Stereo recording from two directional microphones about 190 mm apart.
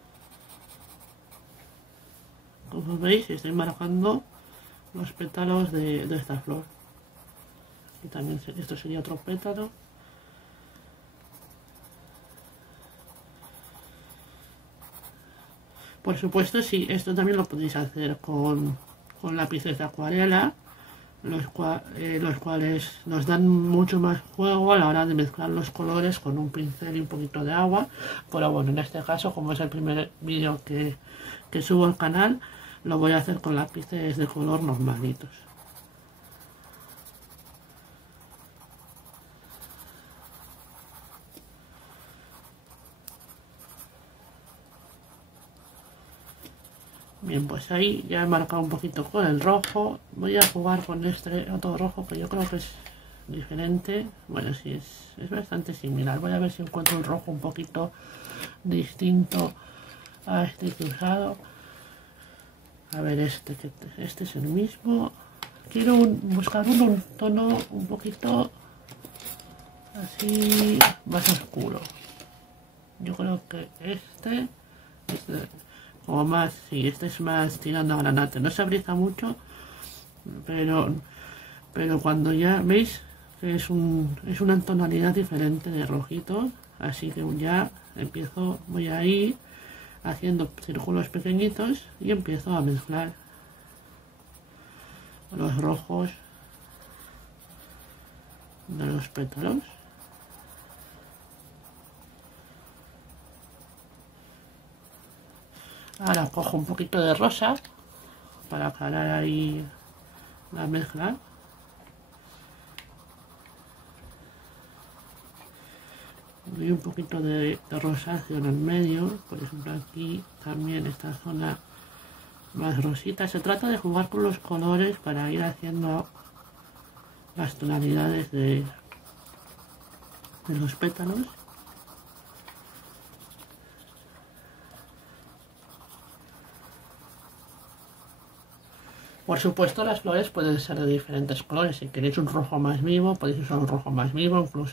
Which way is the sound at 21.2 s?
30° right (ahead or behind).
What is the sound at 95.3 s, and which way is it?
Speech, 30° right (ahead or behind).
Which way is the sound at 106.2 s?
35° right (ahead or behind).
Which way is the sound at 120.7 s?
25° right (ahead or behind).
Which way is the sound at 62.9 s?
30° right (ahead or behind).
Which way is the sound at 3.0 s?
30° right (ahead or behind).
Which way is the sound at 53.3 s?
30° right (ahead or behind).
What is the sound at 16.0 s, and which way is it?
Speech, 30° right (ahead or behind).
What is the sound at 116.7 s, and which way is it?
Speech, 25° right (ahead or behind).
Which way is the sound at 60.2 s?
45° right (ahead or behind).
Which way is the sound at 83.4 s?
30° right (ahead or behind).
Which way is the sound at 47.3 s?
30° right (ahead or behind).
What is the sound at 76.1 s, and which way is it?
Speech, 30° right (ahead or behind).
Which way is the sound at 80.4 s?
30° right (ahead or behind).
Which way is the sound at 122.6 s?
30° right (ahead or behind).